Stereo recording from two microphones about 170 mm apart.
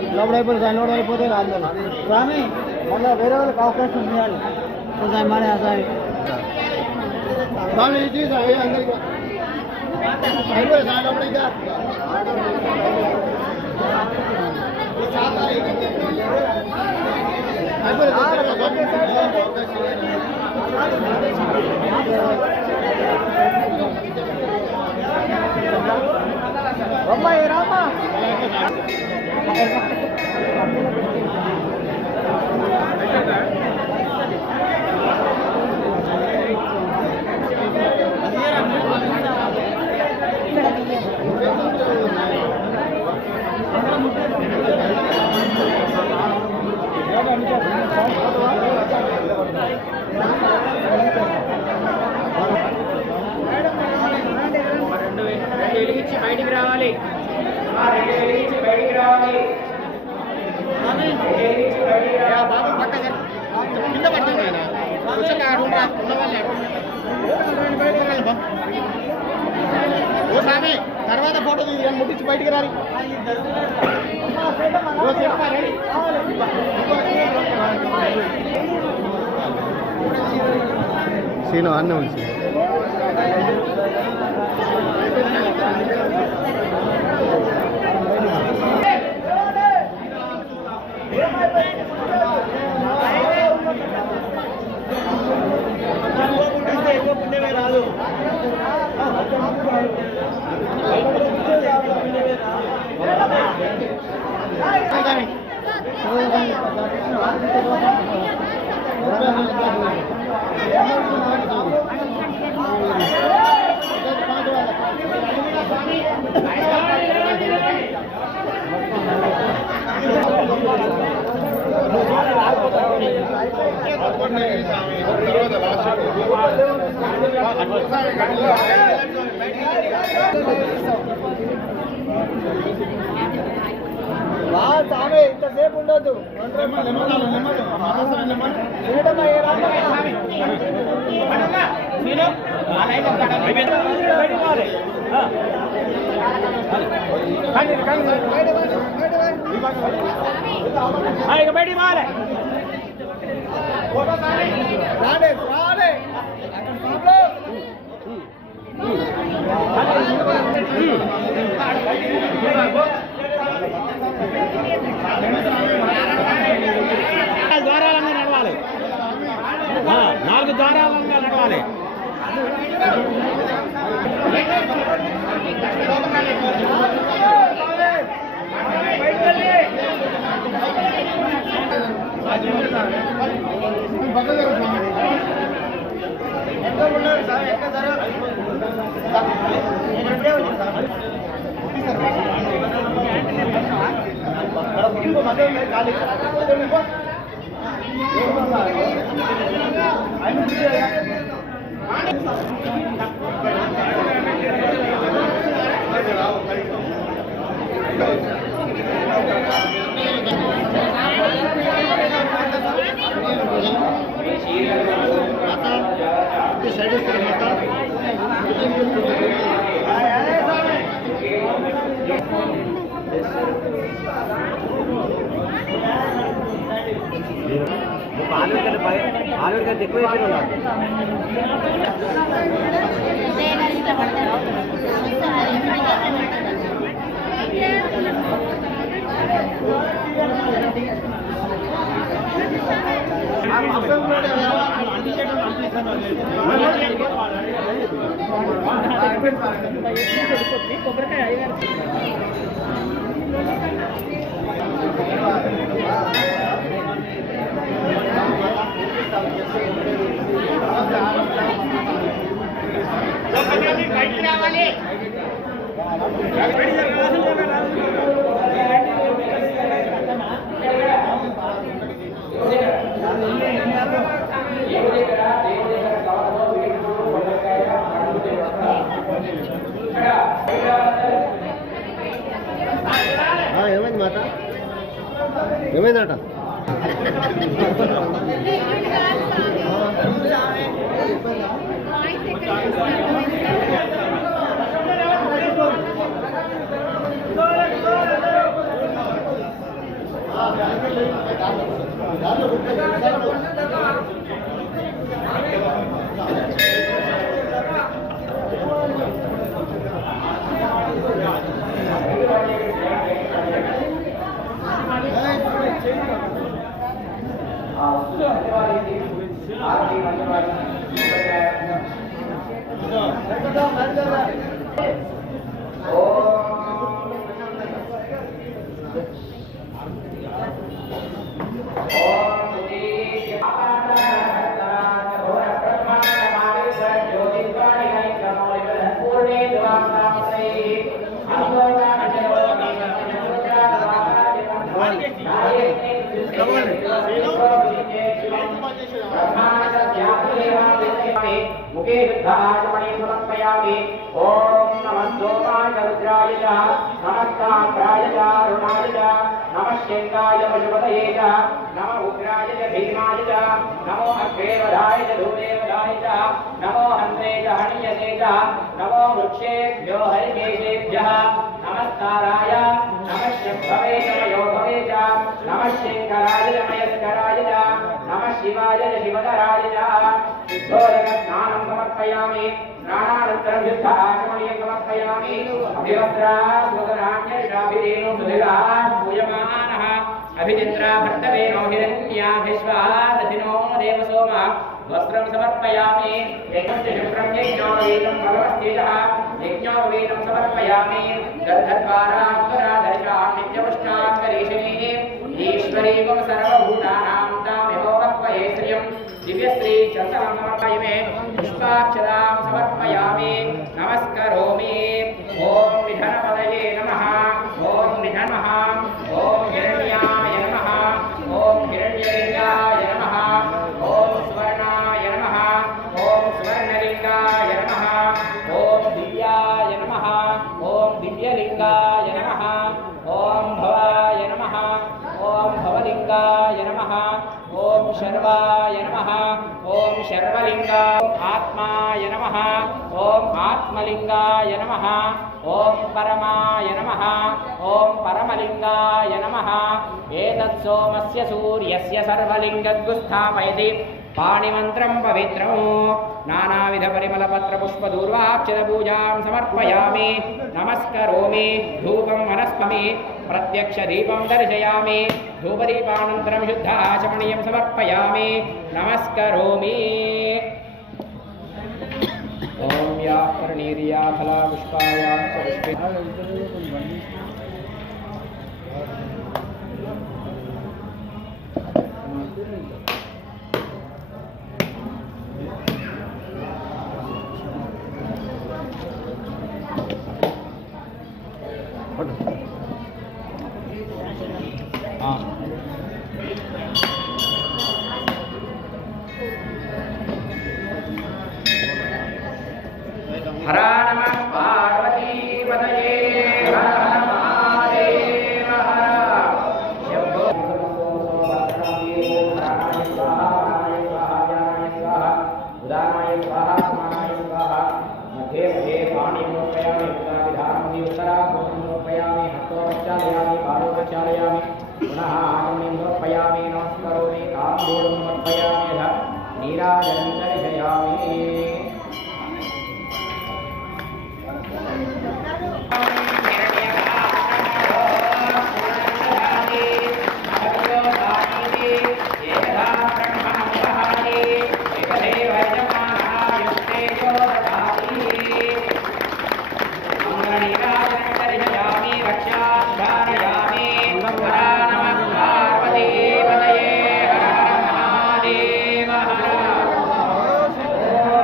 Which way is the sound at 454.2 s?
35° left (ahead or behind).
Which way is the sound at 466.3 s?
45° left (ahead or behind).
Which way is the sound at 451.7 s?
25° left (ahead or behind).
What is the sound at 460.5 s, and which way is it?
Speech, 40° left (ahead or behind).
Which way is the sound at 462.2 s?
45° left (ahead or behind).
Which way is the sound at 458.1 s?
35° left (ahead or behind).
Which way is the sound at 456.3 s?
45° left (ahead or behind).